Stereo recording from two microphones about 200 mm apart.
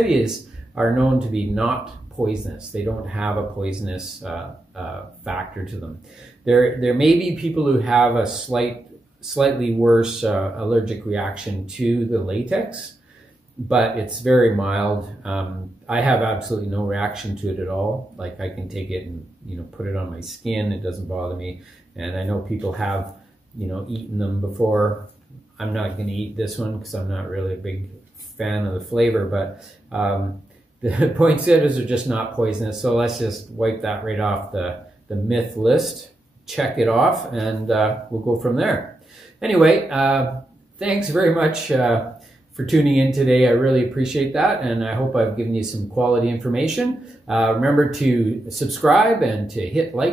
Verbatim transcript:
Areas are known to be not poisonous. They don't have a poisonous uh, uh, factor to them. There, there may be people who have a slight, slightly worse uh, allergic reaction to the latex, but it's very mild. Um, I have absolutely no reaction to it at all. Like, I can take it and, you know, put it on my skin. It doesn't bother me. And I know people have, you know, eaten them before. I'm not going to eat this one because I'm not really a big fan of the flavor, but um, the poinsettias are just not poisonous. So let's just wipe that right off the, the myth list, check it off, and uh, we'll go from there. Anyway, uh, thanks very much uh, for tuning in today. I really appreciate that, and I hope I've given you some quality information. Uh, remember to subscribe and to hit like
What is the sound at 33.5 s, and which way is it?
Speech, centre (ahead or behind).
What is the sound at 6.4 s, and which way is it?
Speech, 5° right (ahead or behind).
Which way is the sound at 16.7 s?
5° right (ahead or behind).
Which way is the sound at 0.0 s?
5° right (ahead or behind).